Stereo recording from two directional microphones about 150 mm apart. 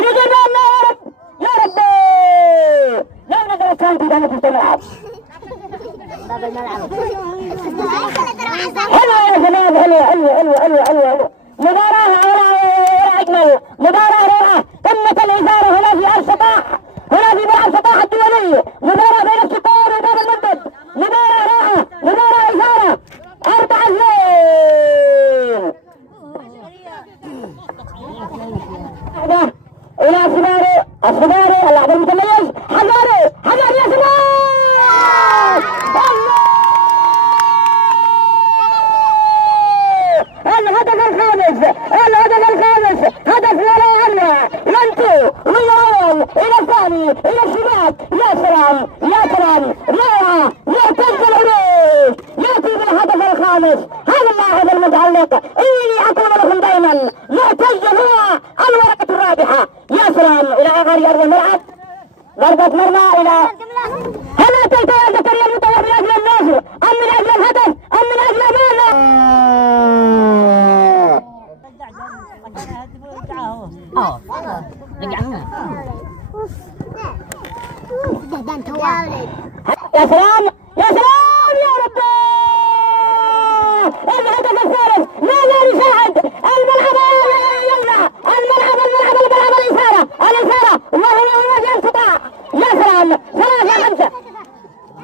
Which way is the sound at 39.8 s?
55° left (ahead or behind).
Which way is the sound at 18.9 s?
50° left (ahead or behind).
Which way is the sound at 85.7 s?
35° left (ahead or behind).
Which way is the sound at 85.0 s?
55° left (ahead or behind).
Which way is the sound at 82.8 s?
60° left (ahead or behind).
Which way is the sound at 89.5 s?
35° left (ahead or behind).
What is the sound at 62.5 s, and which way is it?
Speech, 40° left (ahead or behind).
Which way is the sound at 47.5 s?
60° left (ahead or behind).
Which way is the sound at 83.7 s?
50° left (ahead or behind).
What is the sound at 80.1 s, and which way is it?
Speech, 50° left (ahead or behind).